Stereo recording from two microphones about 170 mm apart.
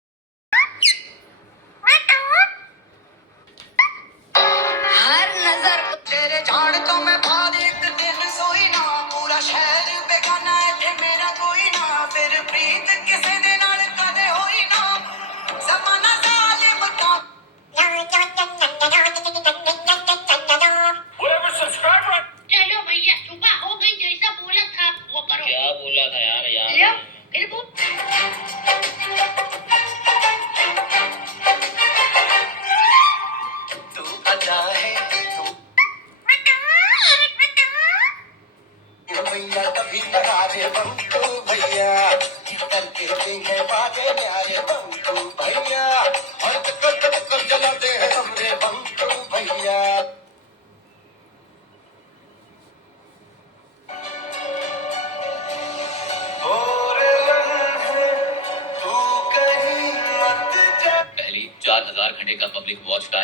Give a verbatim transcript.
चार हजार घंटे का पब्लिक वॉच टाइम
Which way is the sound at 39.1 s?
55° left (ahead or behind).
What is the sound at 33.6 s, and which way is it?
Music, 55° left (ahead or behind).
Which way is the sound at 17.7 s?
45° left (ahead or behind).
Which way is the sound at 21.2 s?
50° left (ahead or behind).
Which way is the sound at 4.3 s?
20° left (ahead or behind).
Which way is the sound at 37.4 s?
55° left (ahead or behind).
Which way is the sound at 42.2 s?
40° left (ahead or behind).